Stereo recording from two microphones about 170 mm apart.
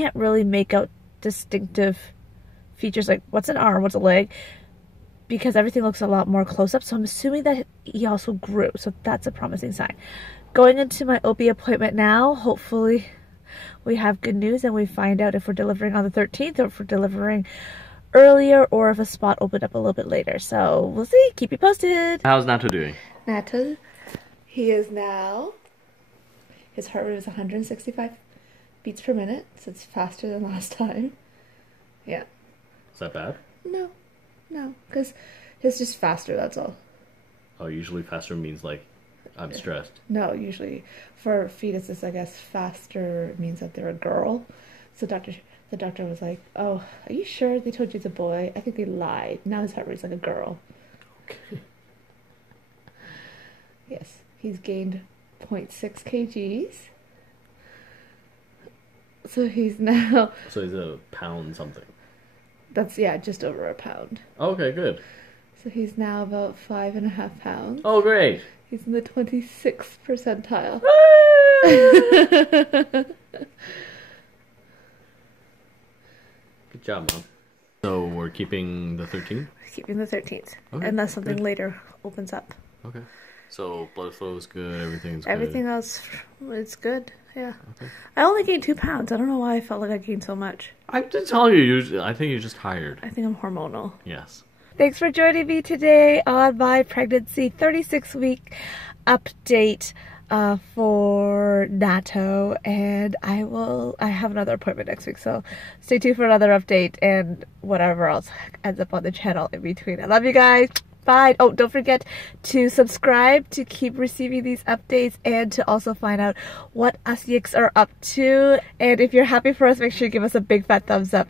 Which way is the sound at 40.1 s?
60° right (ahead or behind).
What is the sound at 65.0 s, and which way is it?
Speech, 60° right (ahead or behind).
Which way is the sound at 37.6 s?
10° right (ahead or behind).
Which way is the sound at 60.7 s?
15° right (ahead or behind).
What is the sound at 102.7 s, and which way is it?
Speech, centre (ahead or behind).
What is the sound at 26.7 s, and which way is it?
Speech, 55° right (ahead or behind).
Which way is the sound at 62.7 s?
60° right (ahead or behind).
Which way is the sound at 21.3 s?
10° right (ahead or behind).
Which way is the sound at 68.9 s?
60° right (ahead or behind).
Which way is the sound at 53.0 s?
60° right (ahead or behind).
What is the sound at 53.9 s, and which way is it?
Speech, 55° right (ahead or behind).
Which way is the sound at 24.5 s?
55° right (ahead or behind).